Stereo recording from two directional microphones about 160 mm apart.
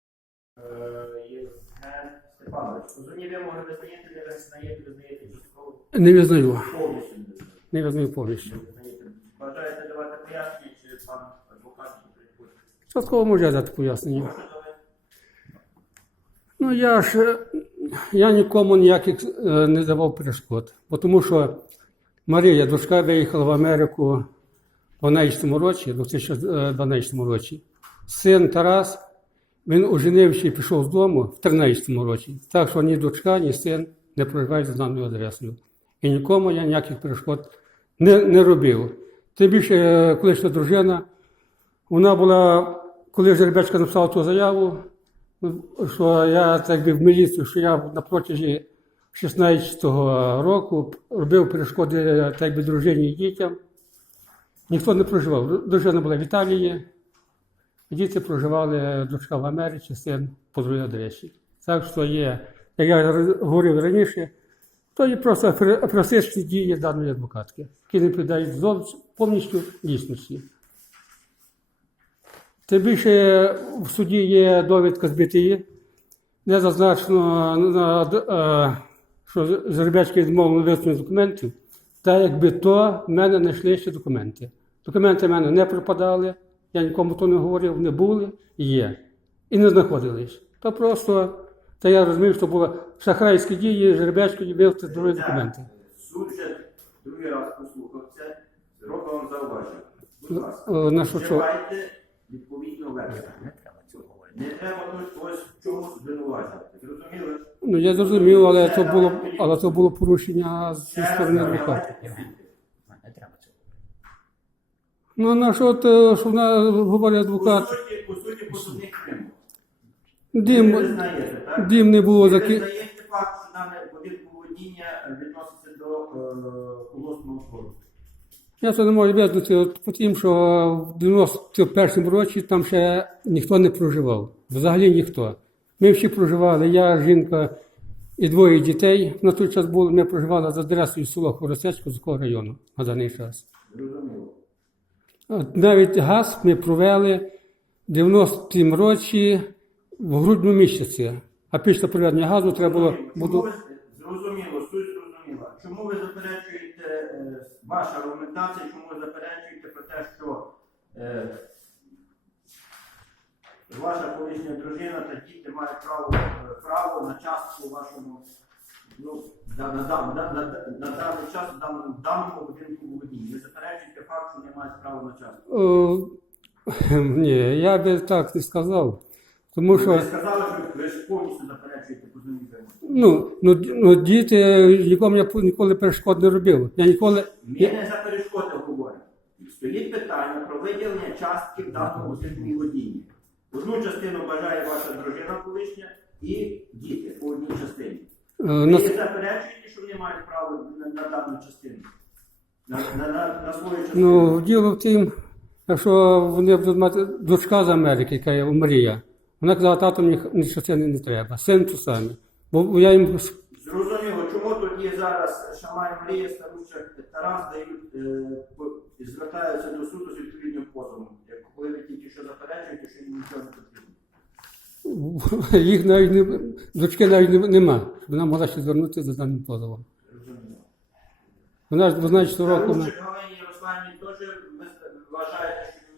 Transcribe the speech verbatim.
Євген Степанович. Розумні вимоги визнаєте, не визнаєте, визнаєте частково? Не визнаю. Повністю не визнаю. Не визнаю повністю. Бажаєте давати пояснення, чи пан адвокат не приходить? Частково можу я дати пояснення. Ну, я ж я нікому ніяких е, не давав перешкод. Бо тому що Марія, дочка, виїхала в Америку в дванадцятому році, в дві тисячі дванадцятому році. Син Тарас, він оженився і пішов з дому в тринадцятому році. Так що ні дочка, ні син не проживають за даною адресою. І нікому я ніяких перешкод не, не робив. Тим більше, колишня дружина, вона була, коли жеребечка написала ту заяву, що я так би в міліцію, що я на протязі шістнадцятого року робив перешкоди так би дружині і дітям. Ніхто не проживав. Дружина була в Італії, діти проживали, дочка в Америці, син по другій адресі. Так що є, як я говорив раніше, то є просто аферистичні дії даної адвокатки, які не піддають повністю дійсності. Тим більше в суді є довідка з Бі Те І, де зазначено, що жеребячки відмовили висунення документів, так якби то в мене не йшли ще документи. Документи в мене не пропадали, я нікому то не говорив, не були, є. І не знаходились. То просто, та я розумів, що були шахрайські дії, жеребячки вивести другі документи. Суд ще другий раз послухав це, зробив вам зауваження. Будь ласка, вживайте відповідну версію. Не треба цього говорити. Не треба ось в чомусь звинувачувати. Зрозуміли? Ну, я зрозумів, але це було, але це було порушення зі сторони адвоката. Не треба цього. Ну, на що, от, що вона говорить адвокат? По суті, по суті, по суті, дим. Дим, дим не було закинуто. Ви визнаєте факт, що дане водіння відноситься до колгоспного фонду? Я це не можу визнати, тому що в дев'яносто першому році там ще ніхто не проживав. Взагалі ніхто. Ми всі проживали, я, жінка і двоє дітей. На той час були, ми проживали за адресою село Хоросецьке Козацького району на даний час. Навіть газ ми провели в дев'яностому році в грудні місяці. А після проведення газу треба було... Буду... Зрозуміло, суть зрозуміла. Чому ви заперечуєте, ваша аргументація, чому ви заперечуєте про те, що е, ваша колишня дружина та діти мають право, право на частку вашому, ну, на, на, на, на, на, на даний час в даному, даному будинку володіння? Ви заперечуєте факт, що не мають права на частку? О, ні, я би так не сказав. Тому що... Ви сказали, що ви ж повністю заперечуєте позовні вимоги. Ну, ну, ну, діти, нікому я ніколи перешкод не робив. Я ніколи... Ми не за перешкоди говоримо. Стоїть питання про виділення частки в даному будинку володіння. Одну частину бажає ваша дружина колишня і діти по одній частині. Ви не заперечуєте, що вони мають право на, на дану частину? На, на, на, на свою частину? Ну, діло в тім, якщо вони будуть мати дочка з Америки, яка є Марія, вона казала, тату мені частини не треба, син то саме. Бо я їм... Зрозуміло, чому тоді зараз Шамай Марія, Старущак Тарас дають, е, звертаються до суду з відповідним позовом, коли ви тільки що заперечуєте, що їм нічого не потрібно? Їх навіть не, дочки навіть нема, щоб вона могла ще звернутися за даним позовом. Зрозуміло. Вона ж дванадцятого року... Старущак Галині Ярославівні теж ви вважаєте, що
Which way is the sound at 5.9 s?
30° right (ahead or behind).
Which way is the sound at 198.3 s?
30° right (ahead or behind).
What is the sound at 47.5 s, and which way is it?
Speech, 20° right (ahead or behind).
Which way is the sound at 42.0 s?
15° right (ahead or behind).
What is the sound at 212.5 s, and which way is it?
Speech, 35° right (ahead or behind).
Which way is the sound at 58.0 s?
20° right (ahead or behind).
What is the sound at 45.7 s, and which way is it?
Speech, 20° right (ahead or behind).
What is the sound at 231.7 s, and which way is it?
Speech, 30° right (ahead or behind).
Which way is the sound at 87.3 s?
15° right (ahead or behind).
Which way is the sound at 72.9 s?
20° right (ahead or behind).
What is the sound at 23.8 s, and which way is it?
Speech, 20° right (ahead or behind).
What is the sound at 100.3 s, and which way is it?
Speech, 25° right (ahead or behind).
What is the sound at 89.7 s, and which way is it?
Mantra, 20° right (ahead or behind).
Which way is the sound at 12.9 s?
20° right (ahead or behind).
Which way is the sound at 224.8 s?
30° right (ahead or behind).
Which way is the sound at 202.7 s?
30° right (ahead or behind).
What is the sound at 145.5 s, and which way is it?
Speech, 30° right (ahead or behind).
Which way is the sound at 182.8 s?
35° right (ahead or behind).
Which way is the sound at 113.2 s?
Centre (ahead or behind).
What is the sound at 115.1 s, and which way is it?
Speech, 30° right (ahead or behind).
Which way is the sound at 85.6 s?
20° right (ahead or behind).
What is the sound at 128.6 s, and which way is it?
Speech, 30° right (ahead or behind).